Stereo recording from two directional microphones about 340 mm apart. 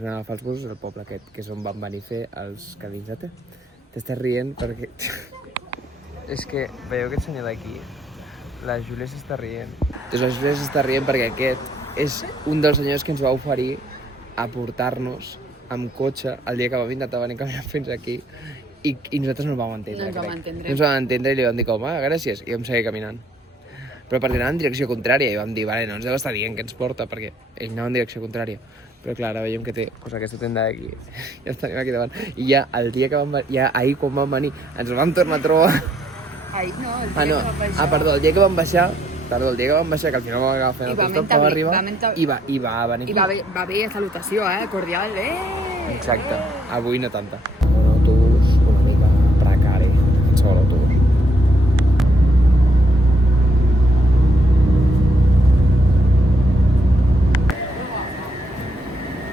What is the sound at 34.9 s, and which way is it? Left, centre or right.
Speech, right.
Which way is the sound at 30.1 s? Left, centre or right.
Centre.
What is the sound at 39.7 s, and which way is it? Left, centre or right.
Speech, centre.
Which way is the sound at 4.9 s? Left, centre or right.
Centre.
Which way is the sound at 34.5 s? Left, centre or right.
Centre.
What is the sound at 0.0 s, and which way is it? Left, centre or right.
Speech, centre.